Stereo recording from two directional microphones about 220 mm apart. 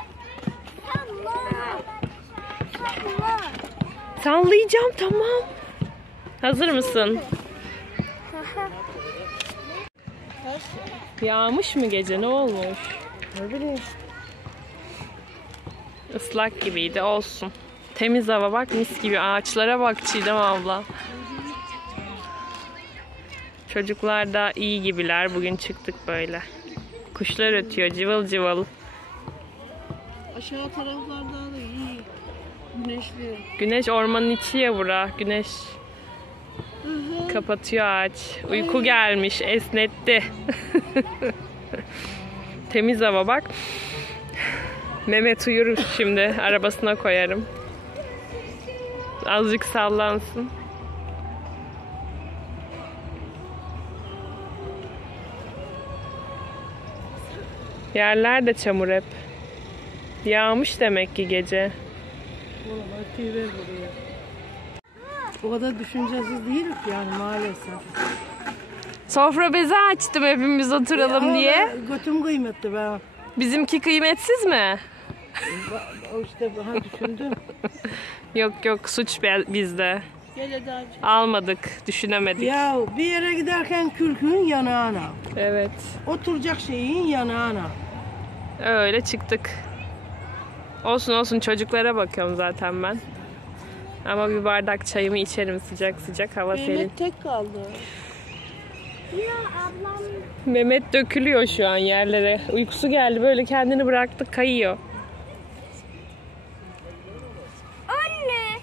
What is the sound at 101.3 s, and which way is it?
Speech, 25° left (ahead or behind).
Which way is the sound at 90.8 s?
Centre (ahead or behind).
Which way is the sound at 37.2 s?
10° right (ahead or behind).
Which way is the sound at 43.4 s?
5° left (ahead or behind).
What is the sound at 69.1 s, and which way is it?
Speech, 5° right (ahead or behind).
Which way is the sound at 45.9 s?
5° left (ahead or behind).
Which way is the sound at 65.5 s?
10° left (ahead or behind).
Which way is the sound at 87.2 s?
5° left (ahead or behind).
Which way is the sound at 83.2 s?
5° left (ahead or behind).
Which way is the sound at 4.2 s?
5° left (ahead or behind).